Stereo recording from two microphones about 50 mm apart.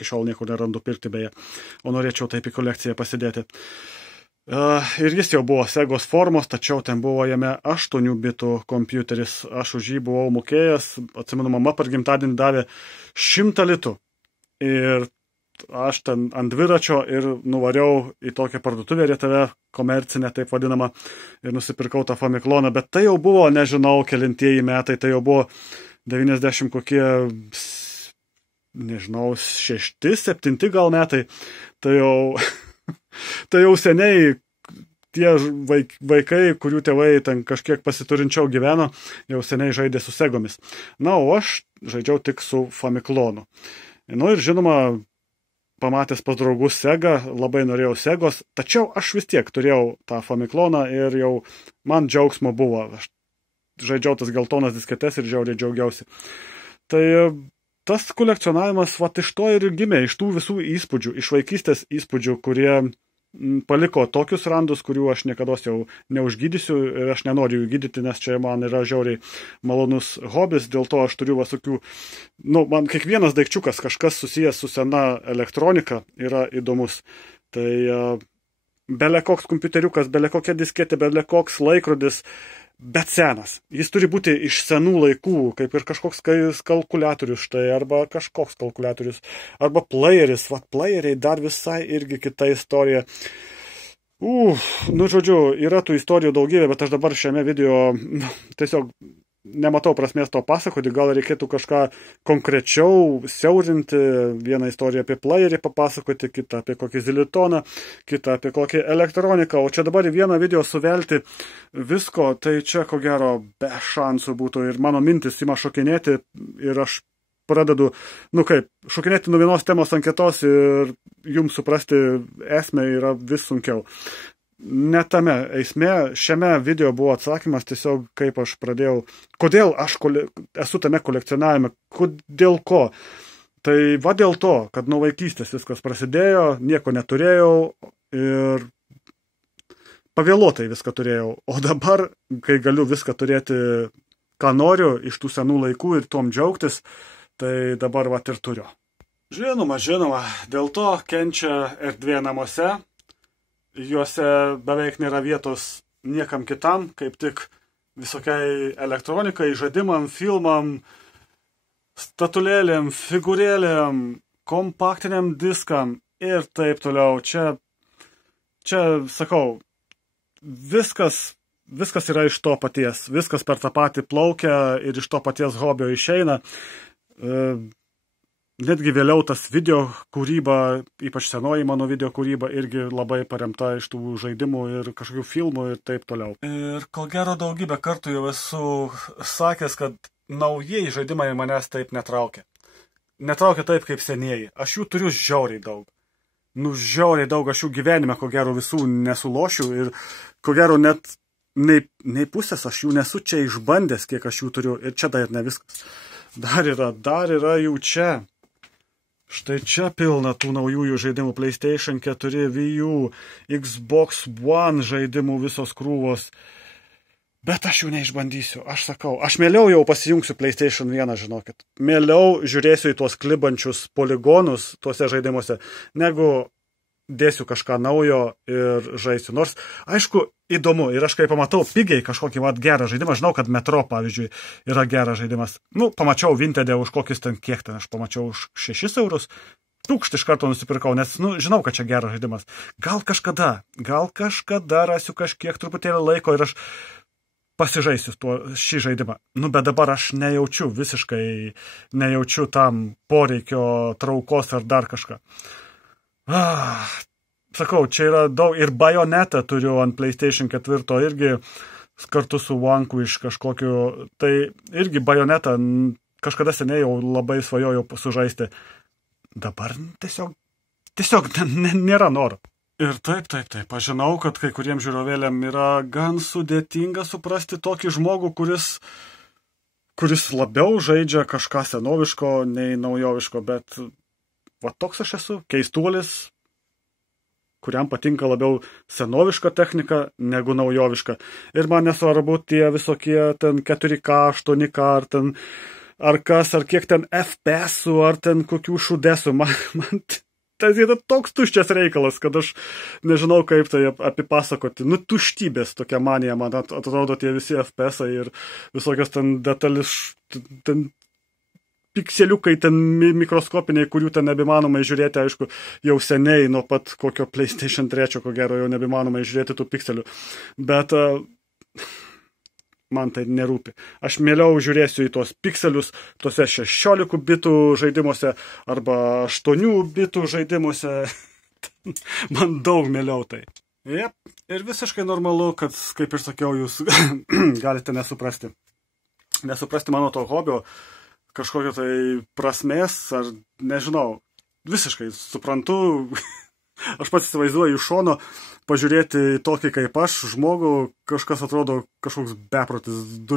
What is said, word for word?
iki šiol niekur nerandu pirkti beje, o norėčiau taip į kolekciją pasidėti. Ir jis jau buvo Segos formos, tačiau ten buvo jame aštuonių bitų kompiuteris. Aš už jį buvau mokėjęs, atsimenu, mama per gimtadienį davė šimtą litų. Ir aš ten ant dviračio ir nuvariau į tokią parduotuvę Rietave, komercinę taip vadinamą, ir nusipirkau tą Famikloną. Bet tai jau buvo, nežinau, kelintieji metai, tai jau buvo devyniasdešimt kokie, nežinau, šešti, septinti gal metai. Tai jau... Tai jau seniai tie vaikai, kurių tėvai ten kažkiek pasiturinčiau gyveno, jau seniai žaidė su Segomis. Na, o aš žaidžiau tik su Famiklonu. Nu ir žinoma, pamatęs pas draugus Segą, labai norėjau Segos, tačiau aš vis tiek turėjau tą Famikloną ir jau man džiaugsmo buvo. Aš žaidžiau tas geltonas disketes ir žiauriai džiaugiausi. Tai... Tas kolekcionavimas, va, iš to ir gimė, iš tų visų įspūdžių, iš vaikystės įspūdžių, kurie paliko tokius randus, kurių aš niekada jau neužgydysiu ir aš nenoriu jų gydyti, nes čia man yra žiauriai malonus hobis, dėl to aš turiu visokių, nu, man kiekvienas daikčiukas, kažkas susijęs su sena elektronika yra įdomus. Tai bele koks kompiuteriukas, bele kokia disketė, bele koks laikrodis, bet senas. Jis turi būti iš senų laikų, kaip ir kažkoks kalkuliatorius štai, arba kažkoks kalkuliatorius, arba playeris. Vat playeriai dar visai irgi kita istorija. Uf, nu žodžiu, yra tų istorijų daugybė, bet aš dabar šiame video nu, tiesiog nematau prasmės to pasakoti, gal reikėtų kažką konkrečiau siaurinti, vieną istoriją apie playerį papasakoti, kitą apie kokį zilitoną, kitą apie kokį elektroniką, o čia dabar į vieną video suvelti visko, tai čia ko gero be šansų būtų ir mano mintis ima šokinėti ir aš pradedu, nu kaip, šokinėti nuo vienos temos ant kitos ir jums suprasti esmę yra vis sunkiau. Ne tame esmė, šiame video buvo atsakymas tiesiog, kaip aš pradėjau, kodėl aš kole, esu tame kolekcionavime, dėl ko. Tai va dėl to, kad nuo vaikystės viskas prasidėjo, nieko neturėjau ir pavėluotai viską turėjau. O dabar, kai galiu viską turėti, ką noriu, iš tų senų laikų ir tom džiaugtis, tai dabar va ir turiu. Žinoma, žinoma, dėl to kenčia erdvė namuose. Juose beveik nėra vietos niekam kitam, kaip tik visokiai elektronikai, žaidimam, filmam, statulėlėm, figūrėlėm, kompaktiniam diskam ir taip toliau. Čia, čia sakau, viskas, viskas yra iš to paties, viskas per tą patį plaukia ir iš to paties hobio išeina. netgi vėliau tas video kūryba, ypač senoji mano video kūryba, irgi labai paremta iš tų žaidimų ir kažkokių filmų ir taip toliau. Ir ko gero daugybę kartų jau esu sakęs, kad naujieji žaidimai manęs taip netraukia. Netraukia taip kaip senieji. Aš jų turiu žiauriai daug. Nu, žiauriai daug, aš jų gyvenime ko gero visų nesulošiu ir ko gero net nei, nei pusės aš jų nesu čia išbandęs, kiek aš jų turiu. Ir čia dar ne viskas. Dar yra, dar yra jų čia. Štai čia pilna tų naujųjų žaidimų, PlayStation keturi, Wii U, Xbox One žaidimų visos krūvos. Bet aš jų neišbandysiu, aš sakau. Aš mieliau jau pasijungsiu PlayStation vieną, žinokit. Mieliau žiūrėsiu į tuos klibančius poligonus tuose žaidimuose, negu dėsiu kažką naujo ir žaisiu. Nors, aišku, įdomu. Ir aš kai pamatau pigiai kažkokį vat, gerą žaidimą, žinau, kad Metro, pavyzdžiui, yra geras žaidimas. Nu, pamačiau Vintede už kokius ten, kiek ten, aš pamačiau už šešis eurus. Tūkštį iš karto nusipirkau, nes, nu, žinau, kad čia geras žaidimas. Gal kažkada, gal kažkada rasiu kažkiek truputėlį laiko ir aš pasižaisiu tuo, šį žaidimą. Nu, bet dabar aš nejaučiu, visiškai nejaučiu tam poreikio traukos ar dar kažką. Ah, sakau, čia yra daug. Ir Bayonetą turiu ant PlayStation keturi irgi kartu su Wanku iš kažkokiu. Tai irgi Bayonetą kažkada seniai jau labai svajojau sužaisti. Dabar tiesiog, tiesiog nėra noro. Ir taip, taip, taip. Aš žinau, kad kai kuriems žiūrovėliam yra gan sudėtinga suprasti tokį žmogų, kuris, kuris labiau žaidžia kažką senoviško nei naujoviško, bet va toks aš esu, keistuolis, kuriam patinka labiau senoviška technika negu naujoviška. Ir man nesvarbu tie visokie ten keturi K, aštuoni K, ar ten, ar kas, ar kiek ten F P S-ų, ar ten kokių šudesų. Man, man tai yra toks tuščias reikalas, kad aš nežinau, kaip tai apipasakoti. Nu, tuštybės tokia manija, man atrodo tie visi F P S-ai ir visokios ten detalis, ten pikseliukai ten mikroskopiniai, kurių ten nebemanoma žiūrėti, aišku, jau seniai, nuo pat kokio PlayStation trečio, ko gero, jau nebemanoma žiūrėti tų pikselių. Bet uh, man tai nerūpi. Aš mieliau žiūrėsiu į tos pikselius, tose šešiolikos bitų žaidimuose arba aštuonių bitų žaidimuose. Man daug mieliau tai. Jep. Ir visiškai normalu, kad, kaip ir sakiau, jūs galite nesuprasti. Nesuprasti mano to hobio, kažkokio tai prasmės, ar nežinau, visiškai suprantu, aš pats įsivaizduoju iš šono, pažiūrėti tokį kaip aš, žmogų, kažkas atrodo kažkoks beprotis,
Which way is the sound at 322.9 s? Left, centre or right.
Right.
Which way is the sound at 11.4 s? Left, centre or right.
Centre.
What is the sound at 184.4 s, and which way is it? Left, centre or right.
Speech, right.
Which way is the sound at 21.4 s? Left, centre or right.
Right.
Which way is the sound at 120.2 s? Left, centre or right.
Right.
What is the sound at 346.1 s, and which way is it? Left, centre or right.
Speech, right.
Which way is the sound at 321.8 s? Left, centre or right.
Right.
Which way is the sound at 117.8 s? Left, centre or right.
Right.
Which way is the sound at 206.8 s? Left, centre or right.
Centre.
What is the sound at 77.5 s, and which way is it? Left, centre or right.
Speech, right.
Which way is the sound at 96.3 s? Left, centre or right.
Right.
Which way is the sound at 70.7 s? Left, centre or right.
Right.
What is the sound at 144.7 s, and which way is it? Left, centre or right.
Speech, right.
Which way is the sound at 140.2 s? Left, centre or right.
Right.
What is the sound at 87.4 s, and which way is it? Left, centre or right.
Speech, right.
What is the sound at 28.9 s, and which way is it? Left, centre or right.
Speech, right.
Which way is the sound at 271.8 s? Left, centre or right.
Right.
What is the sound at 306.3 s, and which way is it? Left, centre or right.
Speech, right.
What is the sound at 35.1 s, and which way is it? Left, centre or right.
Speech, right.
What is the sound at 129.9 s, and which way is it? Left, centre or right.
Speech, right.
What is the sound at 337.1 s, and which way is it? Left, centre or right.
Speech, right.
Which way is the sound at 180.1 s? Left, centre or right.
Right.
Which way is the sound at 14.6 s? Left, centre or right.
Right.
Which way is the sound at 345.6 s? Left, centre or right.
Right.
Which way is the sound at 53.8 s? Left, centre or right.
Right.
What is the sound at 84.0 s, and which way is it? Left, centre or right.
Speech, right.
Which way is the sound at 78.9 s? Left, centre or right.
Right.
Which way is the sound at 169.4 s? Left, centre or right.
Right.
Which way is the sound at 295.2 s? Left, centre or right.
Right.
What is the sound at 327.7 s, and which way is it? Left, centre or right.
Speech, right.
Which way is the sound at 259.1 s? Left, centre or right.
Right.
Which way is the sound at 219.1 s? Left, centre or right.
Right.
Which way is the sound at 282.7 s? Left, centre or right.
Right.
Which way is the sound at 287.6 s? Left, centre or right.
Right.